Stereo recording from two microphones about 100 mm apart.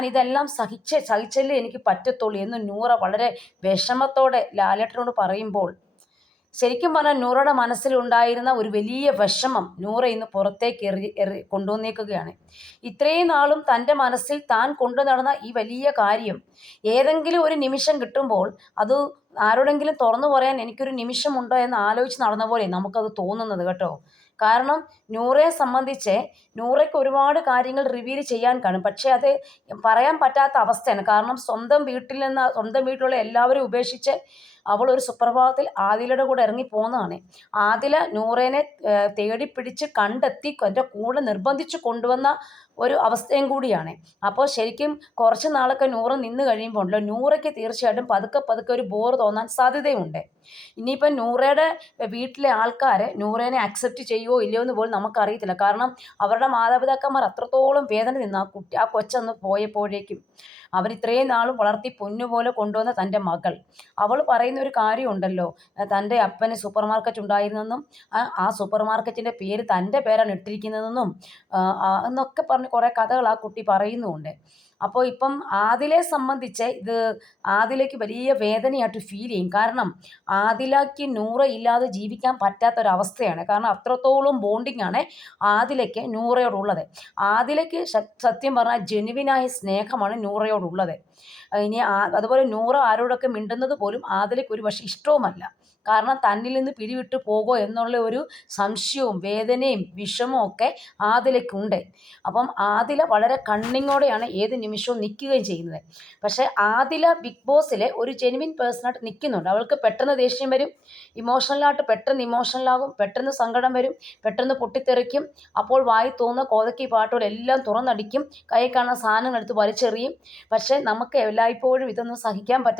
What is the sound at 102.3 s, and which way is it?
A woman's voice, 5° left (ahead or behind).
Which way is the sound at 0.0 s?
5° left (ahead or behind).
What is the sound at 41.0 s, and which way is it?
Speech, 5° left (ahead or behind).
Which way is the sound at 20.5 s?
5° left (ahead or behind).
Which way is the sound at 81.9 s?
Centre (ahead or behind).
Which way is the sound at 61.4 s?
5° left (ahead or behind).